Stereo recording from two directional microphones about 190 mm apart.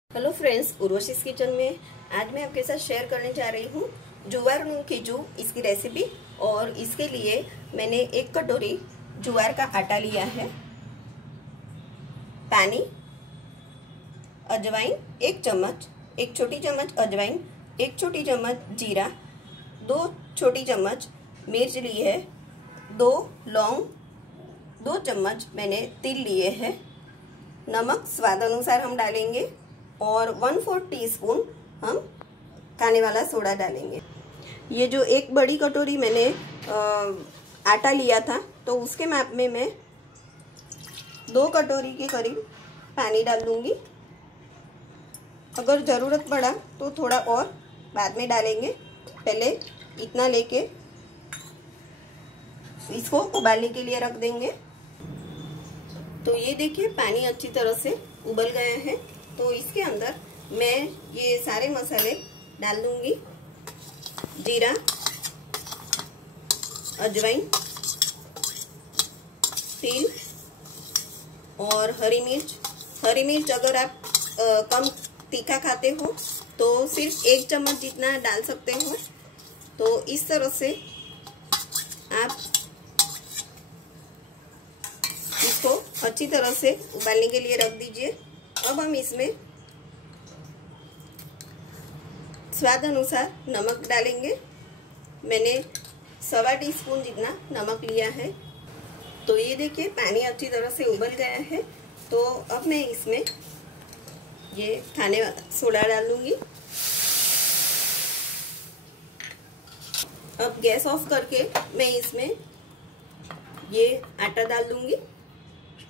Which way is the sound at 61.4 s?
50° left (ahead or behind).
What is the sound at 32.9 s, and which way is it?
A woman's voice, 20° left (ahead or behind).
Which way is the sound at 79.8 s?
45° left (ahead or behind).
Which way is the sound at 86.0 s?
40° left (ahead or behind).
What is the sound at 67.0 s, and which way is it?
A woman's voice, 40° left (ahead or behind).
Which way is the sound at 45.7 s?
15° left (ahead or behind).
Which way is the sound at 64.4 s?
40° left (ahead or behind).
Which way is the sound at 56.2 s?
40° left (ahead or behind).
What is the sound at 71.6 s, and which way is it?
A woman's voice, 40° left (ahead or behind).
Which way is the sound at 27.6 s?
20° left (ahead or behind).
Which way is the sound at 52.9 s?
10° left (ahead or behind).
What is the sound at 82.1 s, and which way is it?
Cutlery, 45° left (ahead or behind).